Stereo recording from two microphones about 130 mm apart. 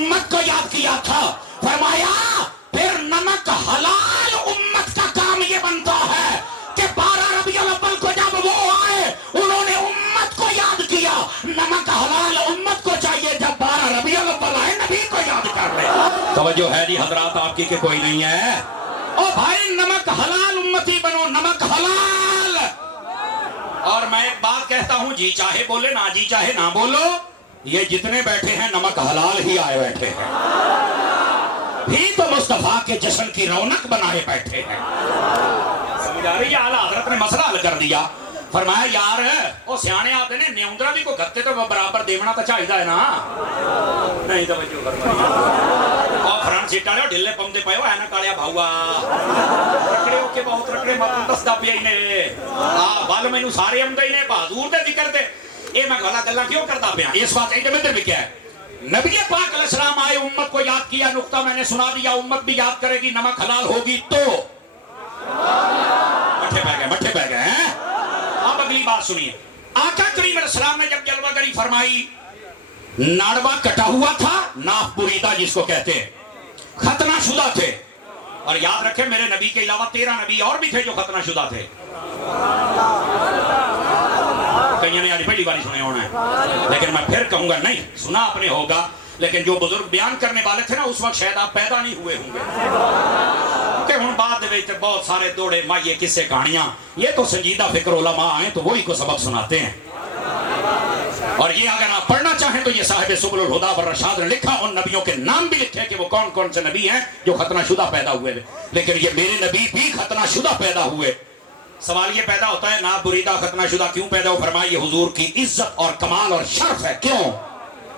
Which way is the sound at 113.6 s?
35° right (ahead or behind).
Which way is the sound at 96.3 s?
35° right (ahead or behind).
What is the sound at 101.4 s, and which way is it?
Speech, 40° right (ahead or behind).